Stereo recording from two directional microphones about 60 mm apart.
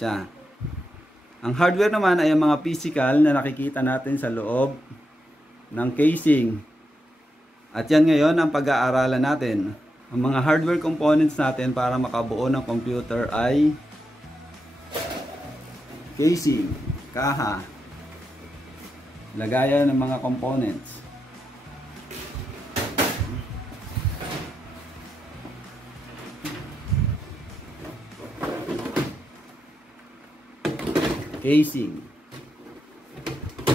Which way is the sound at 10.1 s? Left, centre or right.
Centre.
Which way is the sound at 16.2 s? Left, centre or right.
Left.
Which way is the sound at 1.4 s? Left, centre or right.
Centre.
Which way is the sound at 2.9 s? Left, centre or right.
Left.